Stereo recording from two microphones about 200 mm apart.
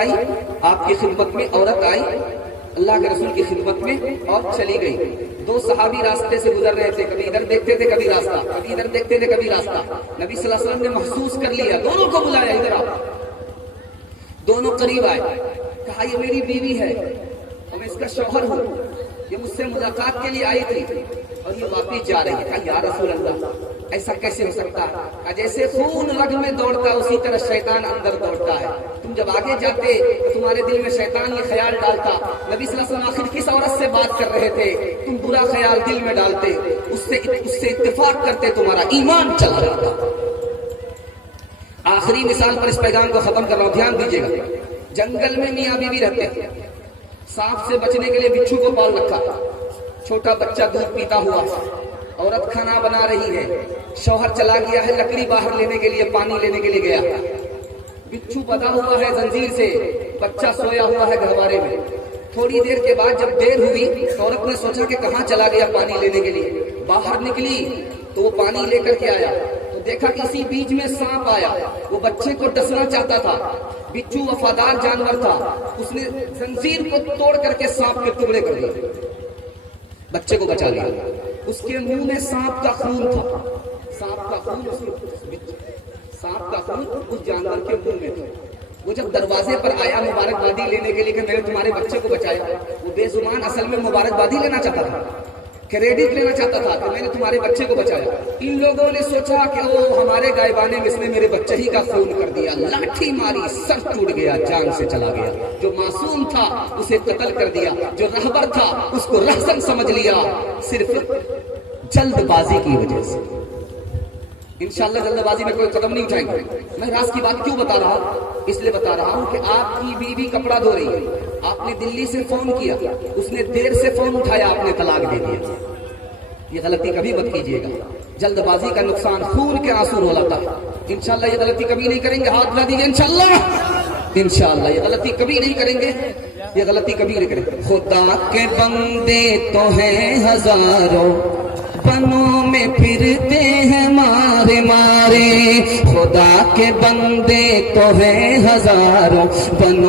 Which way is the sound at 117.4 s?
50° right (ahead or behind).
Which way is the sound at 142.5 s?
45° left (ahead or behind).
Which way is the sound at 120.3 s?
45° left (ahead or behind).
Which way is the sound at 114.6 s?
45° left (ahead or behind).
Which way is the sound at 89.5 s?
45° left (ahead or behind).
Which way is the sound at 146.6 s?
45° left (ahead or behind).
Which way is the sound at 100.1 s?
45° left (ahead or behind).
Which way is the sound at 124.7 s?
50° right (ahead or behind).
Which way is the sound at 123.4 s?
50° left (ahead or behind).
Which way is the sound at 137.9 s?
45° left (ahead or behind).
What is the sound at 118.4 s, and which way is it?
A man's voice, 45° left (ahead or behind).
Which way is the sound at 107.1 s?
45° left (ahead or behind).